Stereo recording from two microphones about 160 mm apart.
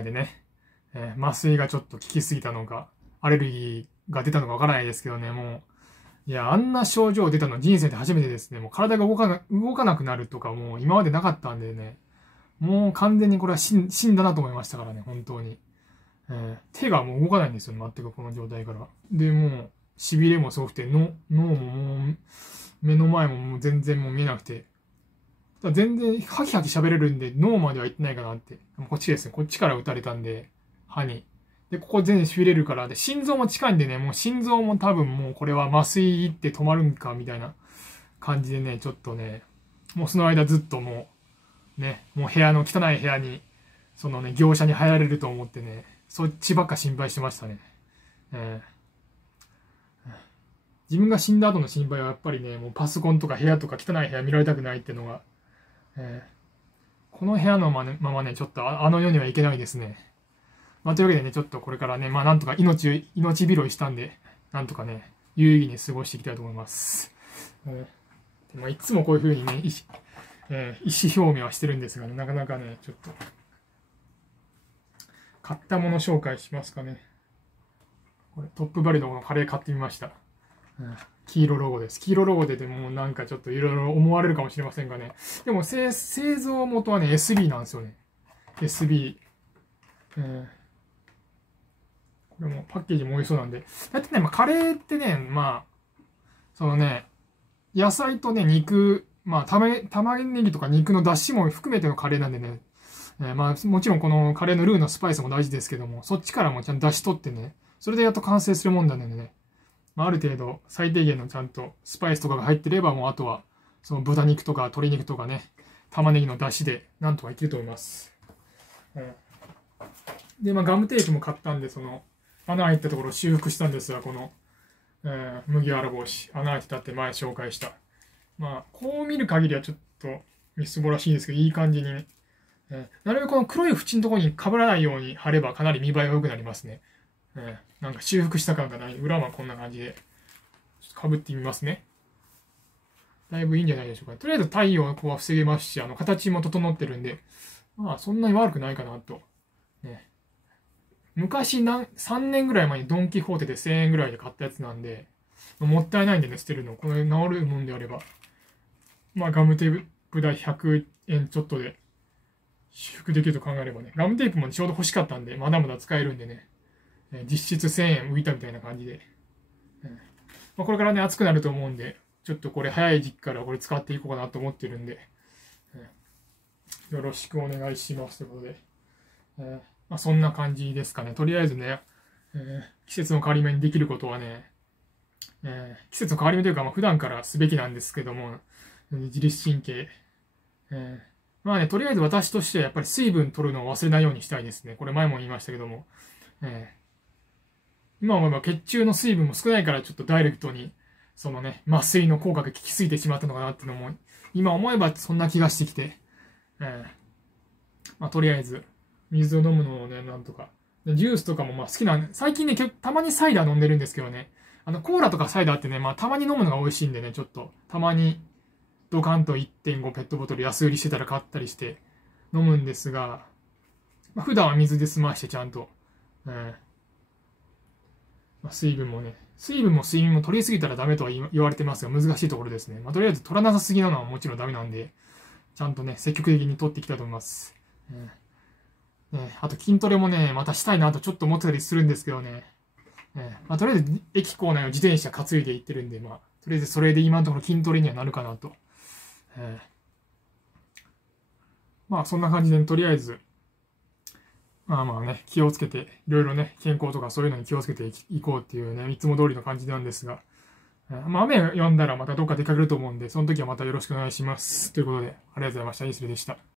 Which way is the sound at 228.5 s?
25° left (ahead or behind).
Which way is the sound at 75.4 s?
15° left (ahead or behind).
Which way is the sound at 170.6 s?
10° left (ahead or behind).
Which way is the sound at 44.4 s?
15° left (ahead or behind).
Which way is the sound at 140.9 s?
10° left (ahead or behind).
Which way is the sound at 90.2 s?
10° left (ahead or behind).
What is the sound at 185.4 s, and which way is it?
Speech, 15° left (ahead or behind).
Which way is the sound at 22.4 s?
15° left (ahead or behind).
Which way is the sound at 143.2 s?
10° left (ahead or behind).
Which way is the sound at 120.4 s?
20° left (ahead or behind).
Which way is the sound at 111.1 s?
15° left (ahead or behind).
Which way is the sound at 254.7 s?
25° left (ahead or behind).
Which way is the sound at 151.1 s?
10° left (ahead or behind).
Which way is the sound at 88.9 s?
15° left (ahead or behind).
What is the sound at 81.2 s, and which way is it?
Speech, 20° left (ahead or behind).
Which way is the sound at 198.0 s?
10° left (ahead or behind).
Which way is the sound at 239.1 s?
20° left (ahead or behind).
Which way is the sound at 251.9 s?
15° left (ahead or behind).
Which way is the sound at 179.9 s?
10° left (ahead or behind).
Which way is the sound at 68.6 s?
30° left (ahead or behind).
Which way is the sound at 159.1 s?
10° left (ahead or behind).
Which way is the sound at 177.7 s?
20° left (ahead or behind).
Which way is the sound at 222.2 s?
20° left (ahead or behind).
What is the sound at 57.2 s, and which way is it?
Speech, 10° left (ahead or behind).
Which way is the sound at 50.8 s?
20° left (ahead or behind).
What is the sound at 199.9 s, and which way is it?
Speech, 10° left (ahead or behind).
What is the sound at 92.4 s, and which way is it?
Speech, 10° left (ahead or behind).